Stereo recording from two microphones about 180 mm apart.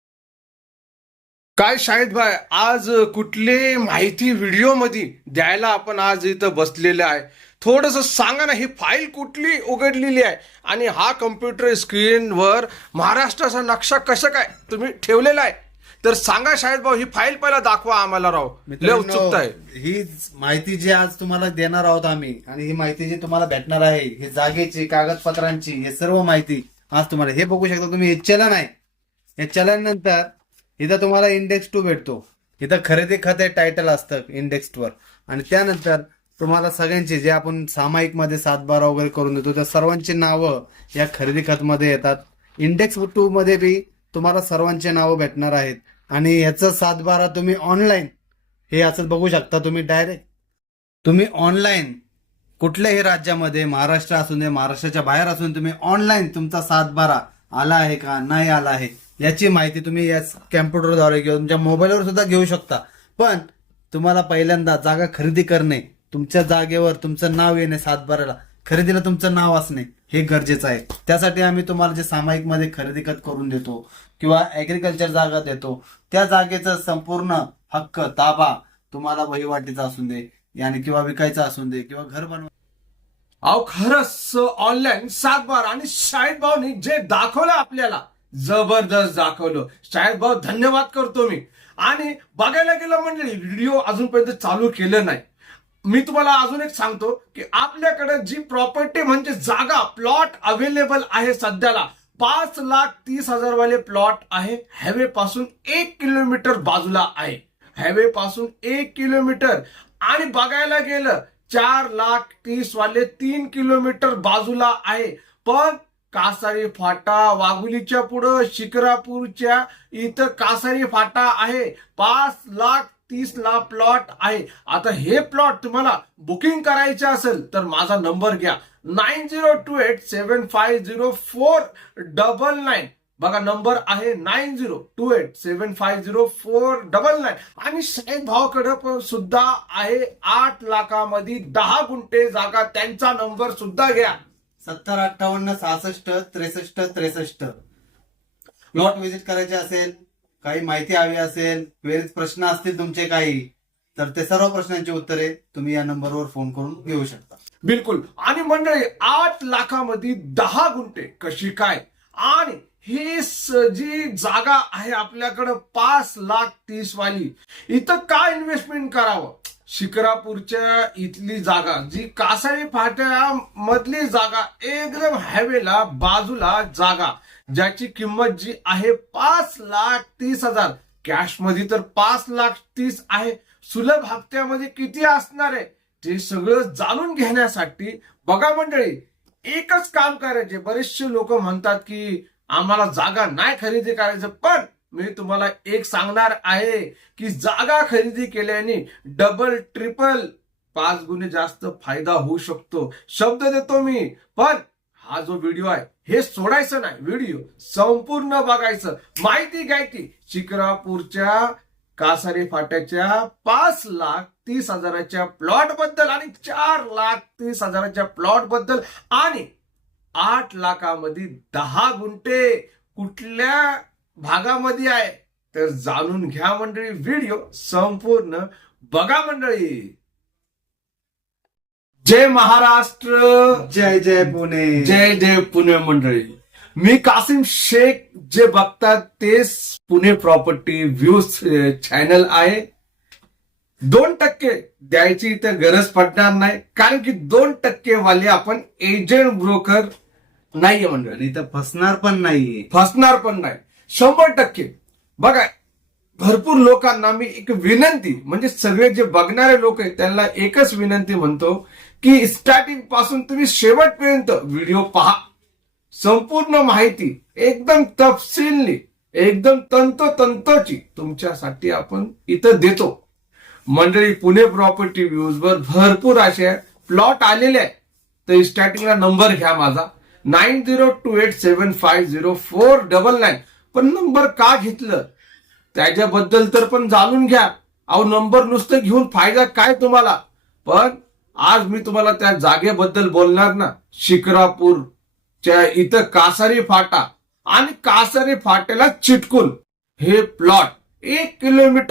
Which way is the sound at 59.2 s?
50° left (ahead or behind).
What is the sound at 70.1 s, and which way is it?
Speech, 75° left (ahead or behind).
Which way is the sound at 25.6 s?
45° left (ahead or behind).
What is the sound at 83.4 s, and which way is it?
Speech, centre (ahead or behind).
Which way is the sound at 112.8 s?
5° right (ahead or behind).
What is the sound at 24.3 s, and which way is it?
Speech, 20° left (ahead or behind).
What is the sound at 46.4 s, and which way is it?
A man's voice, 50° left (ahead or behind).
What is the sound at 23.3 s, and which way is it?
A man's voice, 35° left (ahead or behind).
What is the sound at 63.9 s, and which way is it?
Speech, 60° left (ahead or behind).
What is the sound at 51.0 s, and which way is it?
A man's voice, 70° left (ahead or behind).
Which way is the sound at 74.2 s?
30° left (ahead or behind).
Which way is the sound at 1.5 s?
5° left (ahead or behind).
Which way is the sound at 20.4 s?
55° left (ahead or behind).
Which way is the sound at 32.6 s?
70° left (ahead or behind).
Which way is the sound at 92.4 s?
Centre (ahead or behind).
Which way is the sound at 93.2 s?
5° right (ahead or behind).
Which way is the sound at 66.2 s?
50° left (ahead or behind).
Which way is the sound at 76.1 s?
15° left (ahead or behind).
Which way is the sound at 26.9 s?
70° left (ahead or behind).